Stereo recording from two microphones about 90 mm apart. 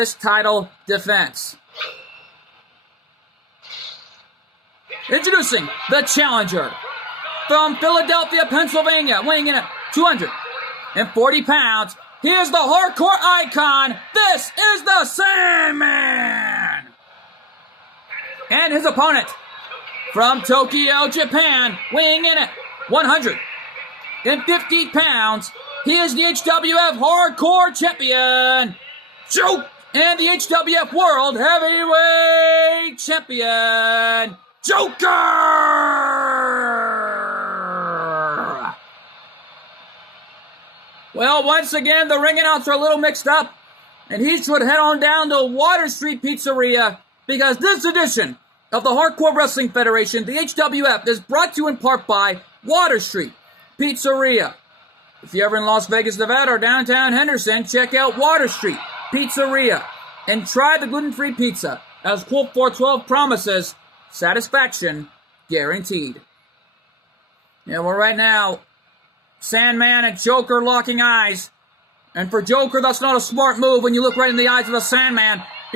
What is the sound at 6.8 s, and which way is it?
Snicker, 20° right (ahead or behind).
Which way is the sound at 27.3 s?
70° right (ahead or behind).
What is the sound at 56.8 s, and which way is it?
Speech, 40° right (ahead or behind).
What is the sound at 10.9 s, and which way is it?
Speech, 35° right (ahead or behind).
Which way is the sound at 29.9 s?
50° right (ahead or behind).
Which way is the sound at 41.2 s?
45° right (ahead or behind).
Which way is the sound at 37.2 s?
20° right (ahead or behind).